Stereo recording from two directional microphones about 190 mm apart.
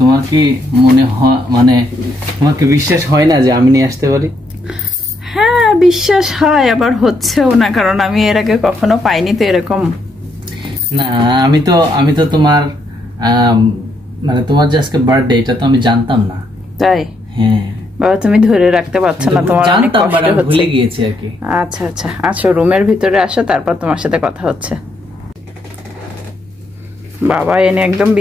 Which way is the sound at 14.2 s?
20° right (ahead or behind).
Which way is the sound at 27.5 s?
5° right (ahead or behind).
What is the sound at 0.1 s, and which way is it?
Speech, 20° right (ahead or behind).